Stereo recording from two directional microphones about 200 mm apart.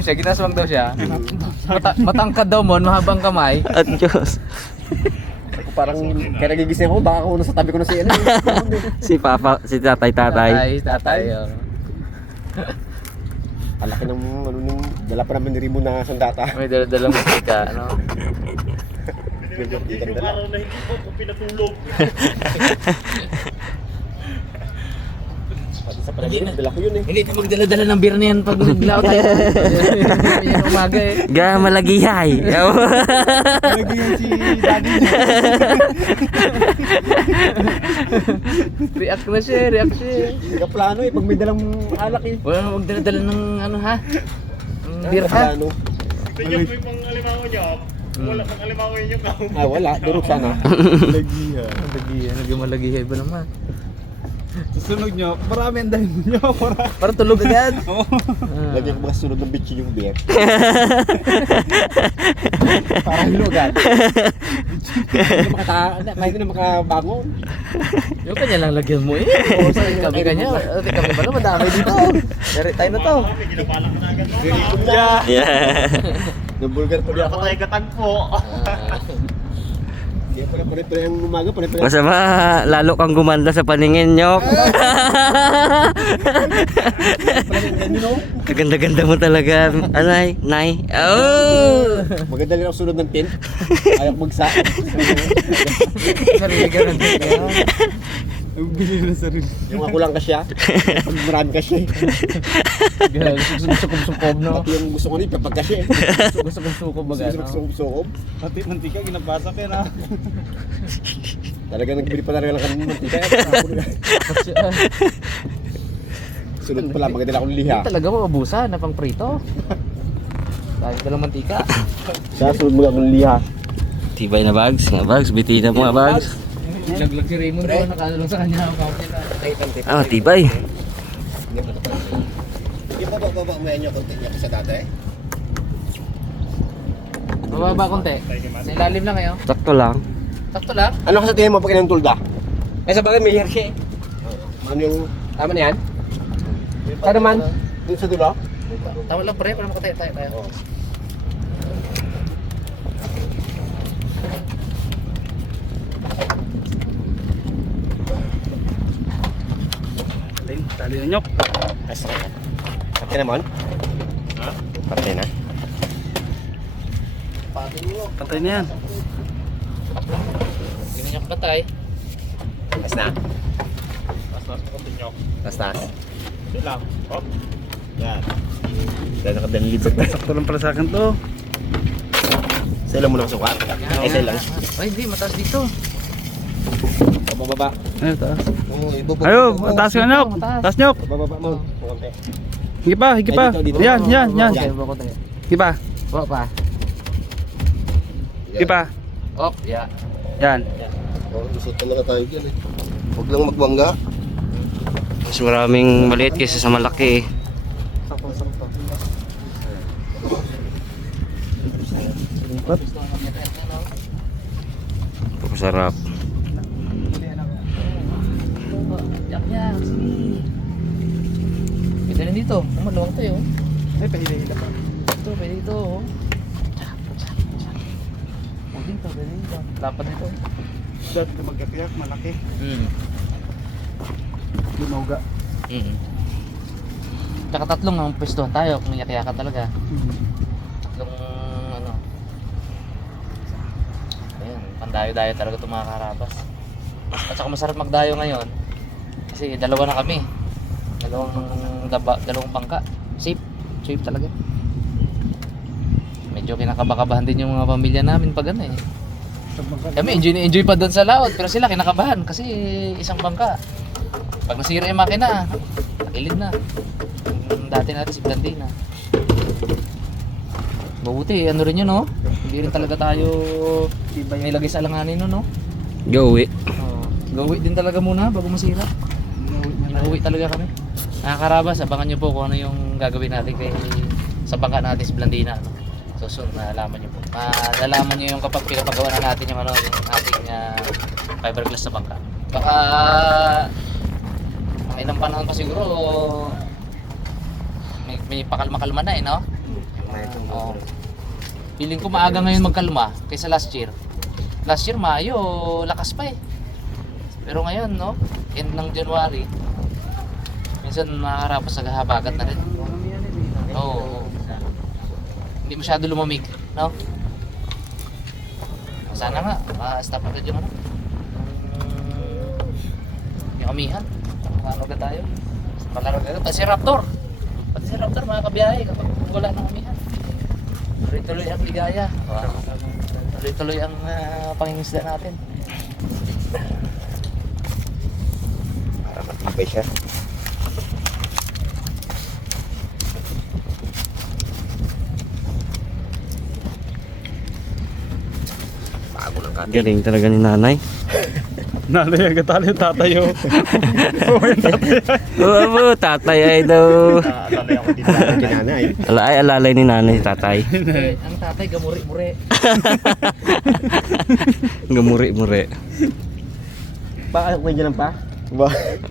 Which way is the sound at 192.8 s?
25° right (ahead or behind).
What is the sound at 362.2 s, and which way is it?
Speech, 5° left (ahead or behind).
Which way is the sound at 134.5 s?
70° right (ahead or behind).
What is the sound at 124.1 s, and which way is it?
Speech, 35° right (ahead or behind).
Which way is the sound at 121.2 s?
10° right (ahead or behind).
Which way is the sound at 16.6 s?
15° left (ahead or behind).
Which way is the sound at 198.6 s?
10° right (ahead or behind).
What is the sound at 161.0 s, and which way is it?
Speech, 10° right (ahead or behind).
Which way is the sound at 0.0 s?
10° left (ahead or behind).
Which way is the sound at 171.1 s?
30° right (ahead or behind).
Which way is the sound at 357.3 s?
5° left (ahead or behind).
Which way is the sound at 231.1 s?
35° left (ahead or behind).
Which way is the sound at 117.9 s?
15° left (ahead or behind).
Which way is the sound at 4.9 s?
10° left (ahead or behind).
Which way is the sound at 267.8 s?
5° right (ahead or behind).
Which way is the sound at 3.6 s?
Centre (ahead or behind).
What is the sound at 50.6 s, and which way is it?
Speech, centre (ahead or behind).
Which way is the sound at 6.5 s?
5° right (ahead or behind).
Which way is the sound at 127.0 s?
50° right (ahead or behind).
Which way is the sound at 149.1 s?
40° left (ahead or behind).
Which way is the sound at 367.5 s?
15° left (ahead or behind).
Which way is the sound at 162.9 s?
10° right (ahead or behind).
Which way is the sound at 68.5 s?
10° left (ahead or behind).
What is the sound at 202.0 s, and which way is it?
Speech, 35° left (ahead or behind).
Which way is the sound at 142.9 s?
55° left (ahead or behind).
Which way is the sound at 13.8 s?
10° right (ahead or behind).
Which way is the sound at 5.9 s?
35° left (ahead or behind).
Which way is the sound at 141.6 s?
20° left (ahead or behind).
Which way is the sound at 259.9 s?
Centre (ahead or behind).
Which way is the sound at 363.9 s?
5° left (ahead or behind).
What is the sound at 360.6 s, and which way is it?
Speech, 55° right (ahead or behind).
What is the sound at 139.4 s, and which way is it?
Speech, 15° right (ahead or behind).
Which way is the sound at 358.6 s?
45° right (ahead or behind).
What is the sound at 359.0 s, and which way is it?
Speech, 20° right (ahead or behind).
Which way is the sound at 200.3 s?
20° right (ahead or behind).